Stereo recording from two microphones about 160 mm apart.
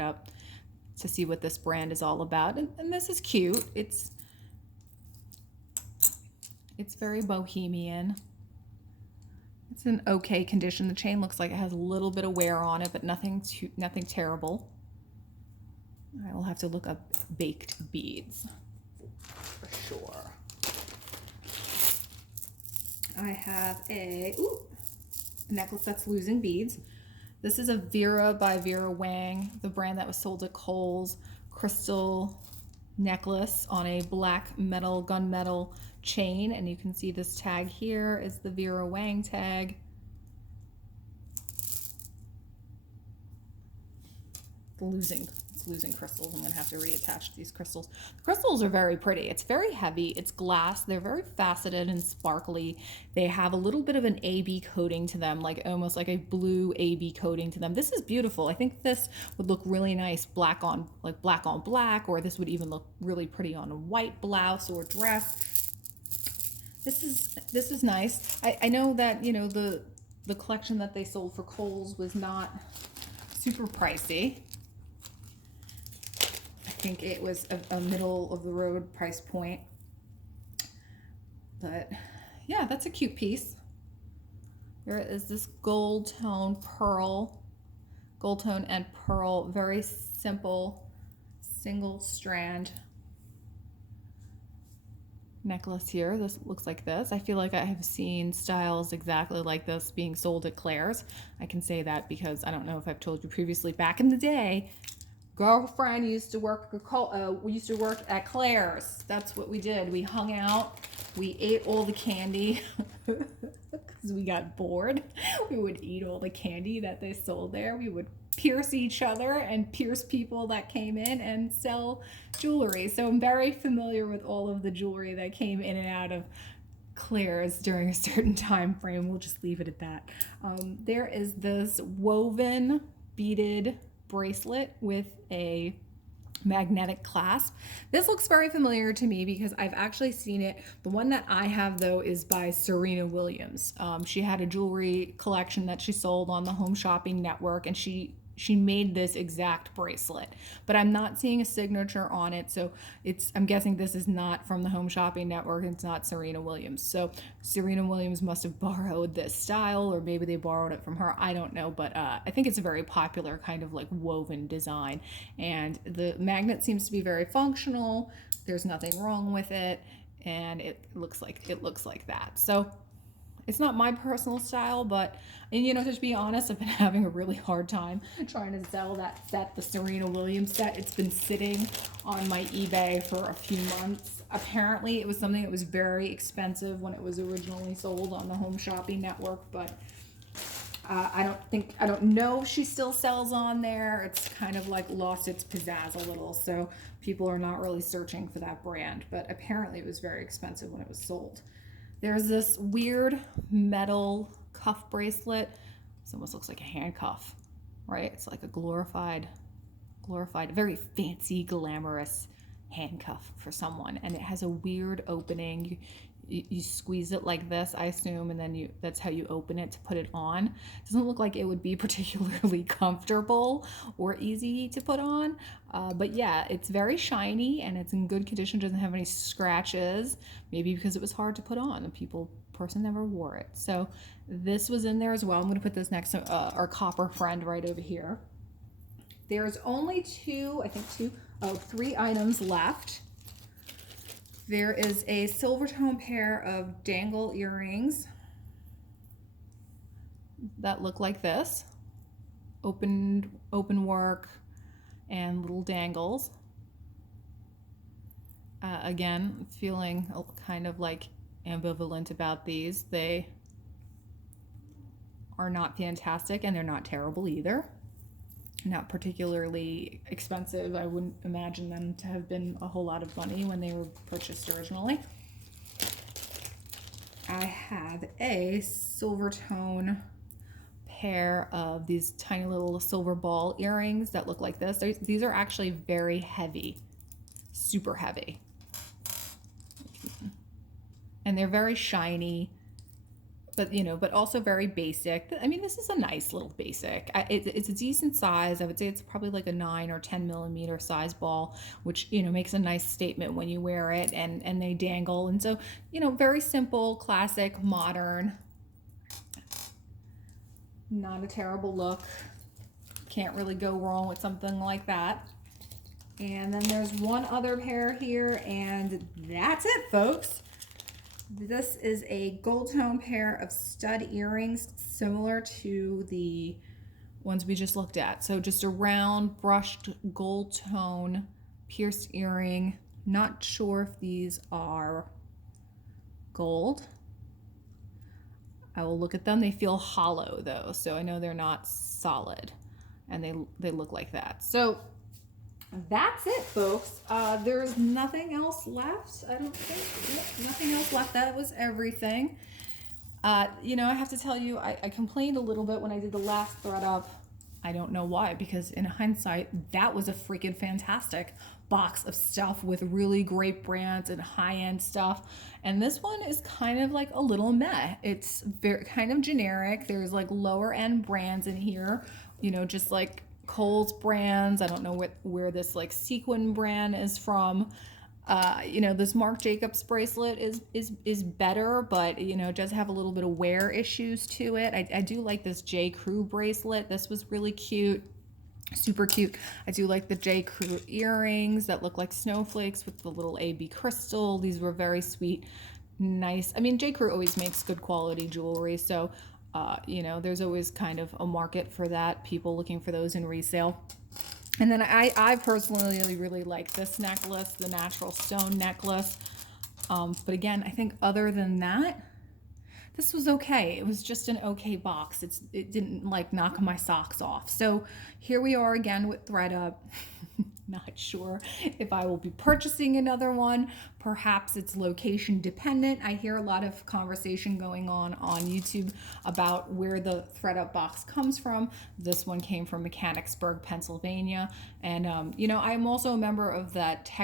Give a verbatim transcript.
up to see what this brand is all about. And, and this is cute. It's it's very bohemian. It's in okay condition. The chain looks like it has a little bit of wear on it, but nothing too, nothing terrible. I will have to look up baked beads for sure. I have a, ooh, a necklace that's losing beads. This is a Vera by Vera Wang, the brand that was sold at Kohl's. Crystal necklace on a black metal, gunmetal chain. And you can see this tag here is the Vera Wang tag. It's losing, it's losing crystals. I'm gonna have to reattach these crystals. The crystals are very pretty. It's very heavy, it's glass. They're very faceted and sparkly. They have a little bit of an A B coating to them, like almost like a blue A B coating to them. This is beautiful. I think this would look really nice black on, like black on black, or this would even look really pretty on a white blouse or dress. This is, this is nice. I, I know that, you know, the, the collection that they sold for Kohl's was not super pricey. I think it was a, a middle of the road price point, but yeah, that's a cute piece. There is this gold tone pearl, gold tone and pearl, very simple single strand necklace here. This looks like this. I feel like I have seen styles exactly like this being sold at Claire's. I can say that because I don't know if I've told you previously, back in the day, girlfriend used to work uh, we used to work at Claire's. That's what we did. We hung out, we ate all the candy because we got bored. We would eat all the candy that they sold there. We would pierce each other and pierce people that came in and sell jewelry. So I'm very familiar with all of the jewelry that came in and out of Claire's during a certain time frame. We'll just leave it at that. Um, there is this woven beaded bracelet with a magnetic clasp. This looks very familiar to me because I've actually seen it. The one that I have though is by Serena Williams. Um, she had a jewelry collection that she sold on the Home Shopping Network, and she she made this exact bracelet, but I'm not seeing a signature on it. So it's, I'm guessing this is not from the Home Shopping Network. It's not Serena Williams. So Serena Williams must have borrowed this style, or maybe they borrowed it from her. I don't know, but uh, I think it's a very popular kind of like woven design, and the magnet seems to be very functional. There's nothing wrong with it. And it looks like, it looks like that. So it's not my personal style, but, and you know, to be honest, I've been having a really hard time trying to sell that set, the Serena Williams set. It's been sitting on my eBay for a few months. Apparently, it was something that was very expensive when it was originally sold on the Home Shopping Network, but uh, I don't think, I don't know if she still sells on there. It's kind of like lost its pizzazz a little, so people are not really searching for that brand, but apparently it was very expensive when it was sold. There's this weird metal cuff bracelet. This almost looks like a handcuff, right? It's like a glorified, glorified, very fancy, glamorous handcuff for someone. And it has a weird opening. You, you, you squeeze it like this, I assume, and then you that's how you open it to put it on. It doesn't look like it would be particularly comfortable or easy to put on. Uh, but yeah, it's very shiny and it's in good condition. Doesn't have any scratches, maybe because it was hard to put on and people person never wore it. So this was in there as well. I'm going to put this next to uh, our copper friend right over here. There's only two, I think two, oh, three items left. There is a silver tone pair of dangle earrings that look like this. Open, open work and little dangles. Uh, again, feeling kind of like ambivalent about these. They are not fantastic and they're not terrible either. Not particularly expensive. I wouldn't imagine them to have been a whole lot of money when they were purchased originally. I have a silver tone pair of these tiny little silver ball earrings that look like this. These are actually very heavy, super heavy. And they're very shiny, but you know, but also very basic. I mean, this is a nice little basic. It, it's a decent size. I would say it's probably like a nine or ten millimeter size ball, which, you know, makes a nice statement when you wear it, and, and they dangle. And so, you know, very simple, classic, modern, not a terrible look. Can't really go wrong with something like that. And then there's one other pair here, and that's it, folks. This is a gold tone pair of stud earrings similar to the ones we just looked at. So just a round brushed gold tone pierced earring. Not sure if these are gold. I will look at them. They feel hollow though, so I know they're not solid, and they, they look like that. So that's it, folks. Uh, there's nothing else left. I don't think, yep, nothing else left. That was everything. Uh, you know, I have to tell you, I, I complained a little bit when I did the last thread up. I don't know why, because in hindsight, that was a freaking fantastic box of stuff with really great brands and high-end stuff. And this one is kind of like a little meh. It's very kind of generic. There's like lower end brands in here, you know, just like Kohl's brands. I don't know what, where this like sequin brand is from. Uh, you know, this Marc Jacobs bracelet is is is better, but you know, it does have a little bit of wear issues to it. I, I do like this J. Crew bracelet. This was really cute, super cute. I do like the J. Crew earrings that look like snowflakes with the little A B crystal. These were very sweet, nice. I mean, J. Crew always makes good quality jewelry, so uh, you know, there's always kind of a market for that. People looking for those in resale. And then I, I personally really, really like this necklace, the natural stone necklace. Um, but again, I think other than that, this was okay. It was just an okay box. It's, it didn't like knock my socks off. So here we are again with ThredUp. Not sure if I will be purchasing another one. Perhaps it's location dependent. I hear a lot of conversation going on on YouTube about where the ThredUp box comes from. This one came from Mechanicsburg, Pennsylvania. And, um, you know, I'm also a member of that tech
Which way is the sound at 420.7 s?
40° right (ahead or behind).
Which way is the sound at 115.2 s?
55° right (ahead or behind).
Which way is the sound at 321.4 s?
55° right (ahead or behind).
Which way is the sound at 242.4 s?
55° right (ahead or behind).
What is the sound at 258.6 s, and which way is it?
Speech, 45° right (ahead or behind).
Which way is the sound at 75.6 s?
45° right (ahead or behind).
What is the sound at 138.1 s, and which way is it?
A woman's voice, 60° right (ahead or behind).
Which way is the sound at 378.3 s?
55° right (ahead or behind).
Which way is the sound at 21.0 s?
40° right (ahead or behind).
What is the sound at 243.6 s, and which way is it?
Coin, 50° right (ahead or behind).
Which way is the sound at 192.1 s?
20° right (ahead or behind).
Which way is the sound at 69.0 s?
45° right (ahead or behind).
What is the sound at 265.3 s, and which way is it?
Speech, 40° right (ahead or behind).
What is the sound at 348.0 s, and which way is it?
A woman's voice, 60° right (ahead or behind).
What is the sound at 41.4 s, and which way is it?
Crushing, 10° right (ahead or behind).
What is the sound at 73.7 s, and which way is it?
Speech, 50° right (ahead or behind).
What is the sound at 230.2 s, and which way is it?
Speech, 40° right (ahead or behind).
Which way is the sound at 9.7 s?
60° right (ahead or behind).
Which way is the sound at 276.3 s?
40° right (ahead or behind).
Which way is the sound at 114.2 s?
45° right (ahead or behind).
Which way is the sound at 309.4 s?
45° right (ahead or behind).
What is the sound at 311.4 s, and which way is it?
Speech, 35° right (ahead or behind).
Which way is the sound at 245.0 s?
55° right (ahead or behind).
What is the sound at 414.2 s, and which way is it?
A woman's voice, 40° right (ahead or behind).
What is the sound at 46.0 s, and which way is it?
Speech, 55° right (ahead or behind).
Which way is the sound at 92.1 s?
55° right (ahead or behind).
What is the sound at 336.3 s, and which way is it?
A woman's voice, 60° right (ahead or behind).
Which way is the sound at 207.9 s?
40° right (ahead or behind).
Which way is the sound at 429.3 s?
40° right (ahead or behind).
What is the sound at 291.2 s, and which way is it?
Speech, 40° right (ahead or behind).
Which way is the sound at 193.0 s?
45° right (ahead or behind).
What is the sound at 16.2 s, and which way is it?
A woman's voice, 50° right (ahead or behind).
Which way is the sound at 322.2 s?
55° right (ahead or behind).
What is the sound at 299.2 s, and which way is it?
Speech, 45° right (ahead or behind).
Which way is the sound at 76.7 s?
45° right (ahead or behind).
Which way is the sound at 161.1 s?
50° right (ahead or behind).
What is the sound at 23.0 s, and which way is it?
Speech, 60° right (ahead or behind).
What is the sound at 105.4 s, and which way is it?
A woman's voice, 35° right (ahead or behind).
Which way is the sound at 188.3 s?
60° right (ahead or behind).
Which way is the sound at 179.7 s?
45° right (ahead or behind).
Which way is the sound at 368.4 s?
65° right (ahead or behind).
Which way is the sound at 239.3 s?
35° right (ahead or behind).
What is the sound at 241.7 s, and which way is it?
Speech, 20° right (ahead or behind).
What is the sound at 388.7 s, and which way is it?
A woman's voice, 65° right (ahead or behind).